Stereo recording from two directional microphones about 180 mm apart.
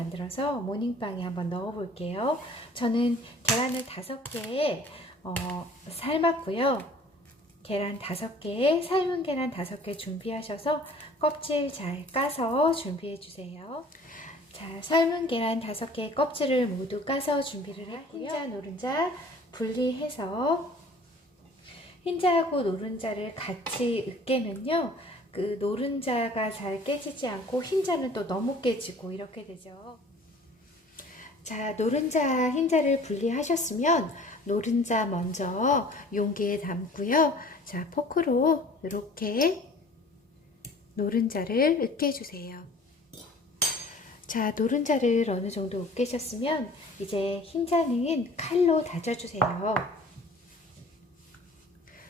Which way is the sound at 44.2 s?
50° left (ahead or behind).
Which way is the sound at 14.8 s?
25° left (ahead or behind).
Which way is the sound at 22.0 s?
30° left (ahead or behind).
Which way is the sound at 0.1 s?
30° left (ahead or behind).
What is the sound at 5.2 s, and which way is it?
A woman's voice, 30° left (ahead or behind).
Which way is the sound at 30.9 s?
45° left (ahead or behind).